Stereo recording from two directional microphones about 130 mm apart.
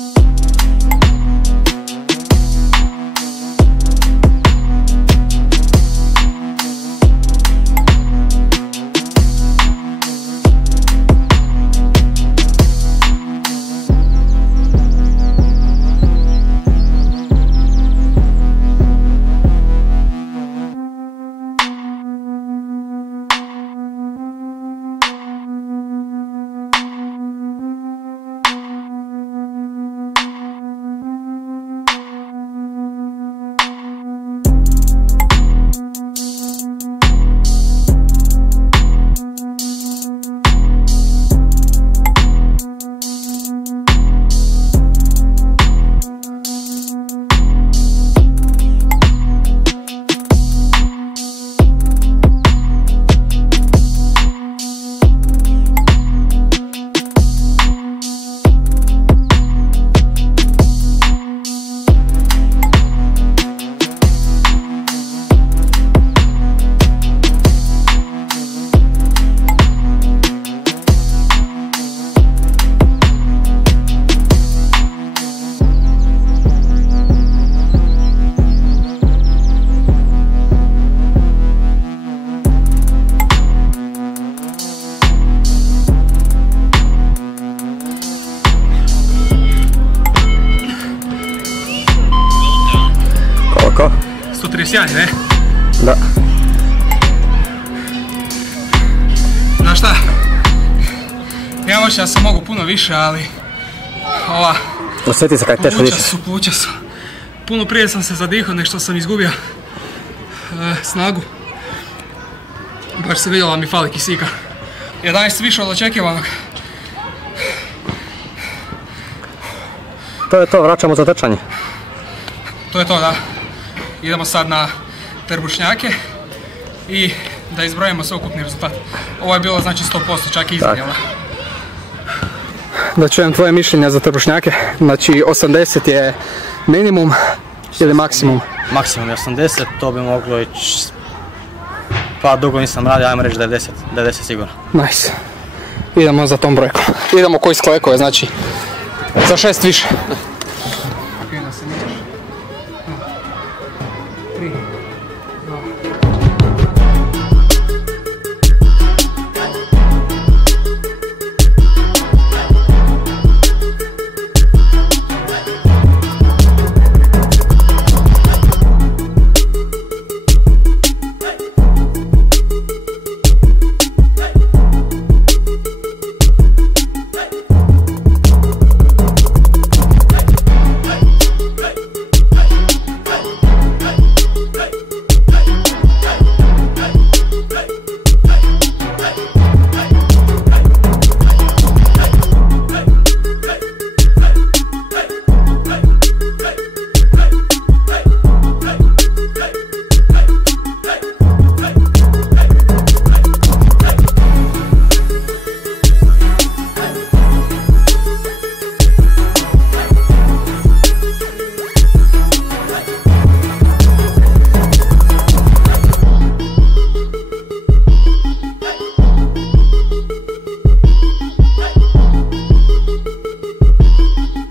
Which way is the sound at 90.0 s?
Centre (ahead or behind).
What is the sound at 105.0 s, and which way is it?
Speech, 15° right (ahead or behind).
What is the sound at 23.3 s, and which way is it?
Music, centre (ahead or behind).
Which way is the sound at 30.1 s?
Centre (ahead or behind).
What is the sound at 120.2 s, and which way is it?
Speech, 15° right (ahead or behind).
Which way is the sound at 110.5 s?
Centre (ahead or behind).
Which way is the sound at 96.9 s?
Centre (ahead or behind).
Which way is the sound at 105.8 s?
Centre (ahead or behind).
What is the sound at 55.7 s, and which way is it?
Music, centre (ahead or behind).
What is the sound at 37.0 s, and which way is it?
Music, centre (ahead or behind).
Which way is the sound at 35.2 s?
Centre (ahead or behind).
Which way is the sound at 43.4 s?
Centre (ahead or behind).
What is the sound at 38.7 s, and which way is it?
Music, centre (ahead or behind).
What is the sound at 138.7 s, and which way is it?
Speech, centre (ahead or behind).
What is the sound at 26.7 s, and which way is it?
Music, centre (ahead or behind).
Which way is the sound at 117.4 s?
Centre (ahead or behind).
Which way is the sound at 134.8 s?
10° right (ahead or behind).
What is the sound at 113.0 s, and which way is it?
A man's voice, centre (ahead or behind).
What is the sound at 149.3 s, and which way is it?
Speech, centre (ahead or behind).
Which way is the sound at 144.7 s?
20° right (ahead or behind).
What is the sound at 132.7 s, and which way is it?
Speech, 10° right (ahead or behind).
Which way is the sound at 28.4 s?
Centre (ahead or behind).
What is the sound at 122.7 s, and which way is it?
A man's voice, centre (ahead or behind).